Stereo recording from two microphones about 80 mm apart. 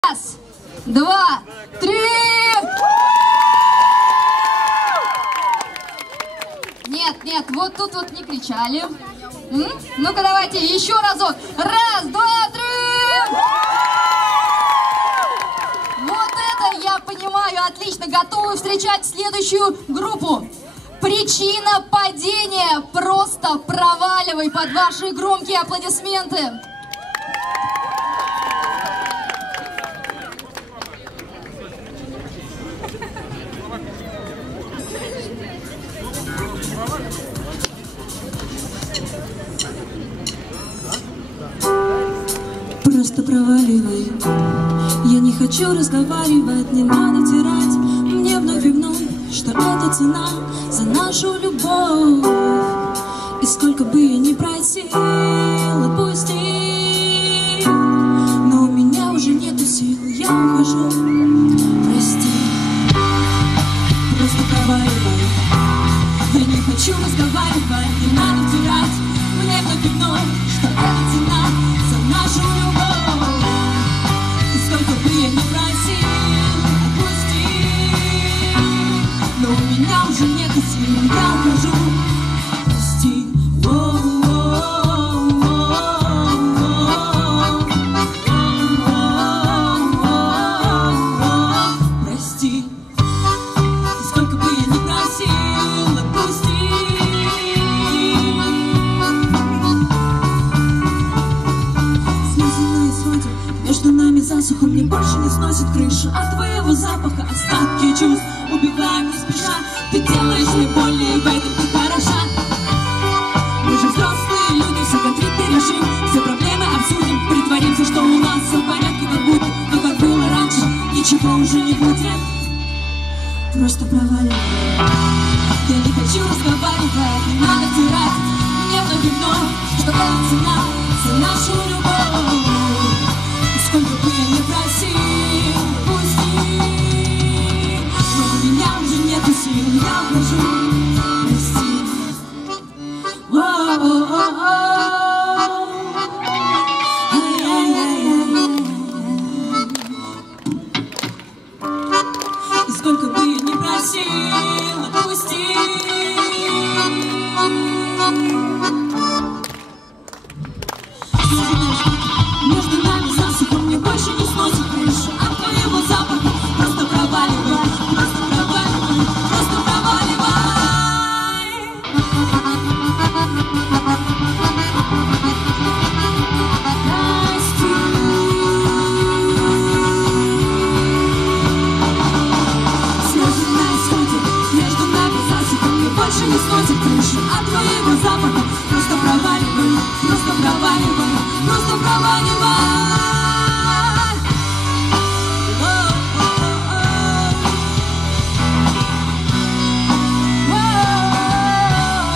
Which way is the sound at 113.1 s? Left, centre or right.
Centre.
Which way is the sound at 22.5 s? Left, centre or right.
Centre.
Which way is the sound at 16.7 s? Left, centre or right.
Centre.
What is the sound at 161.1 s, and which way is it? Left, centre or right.
Music, centre.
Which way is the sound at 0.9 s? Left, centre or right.
Centre.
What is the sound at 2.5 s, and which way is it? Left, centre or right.
Crowd, centre.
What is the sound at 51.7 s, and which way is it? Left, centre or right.
Music, centre.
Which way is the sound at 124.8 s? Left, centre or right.
Centre.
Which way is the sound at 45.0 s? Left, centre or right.
Centre.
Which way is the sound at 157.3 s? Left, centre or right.
Centre.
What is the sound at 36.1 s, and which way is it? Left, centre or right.
Music, centre.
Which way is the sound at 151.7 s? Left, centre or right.
Centre.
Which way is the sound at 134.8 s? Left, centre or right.
Centre.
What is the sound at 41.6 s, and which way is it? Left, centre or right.
Music, centre.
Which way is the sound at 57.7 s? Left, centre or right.
Centre.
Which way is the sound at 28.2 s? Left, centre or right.
Right.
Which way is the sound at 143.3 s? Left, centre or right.
Centre.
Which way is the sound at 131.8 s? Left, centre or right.
Centre.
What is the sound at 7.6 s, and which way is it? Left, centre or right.
A woman's voice, centre.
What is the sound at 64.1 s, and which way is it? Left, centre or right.
Music, centre.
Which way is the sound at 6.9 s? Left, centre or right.
Centre.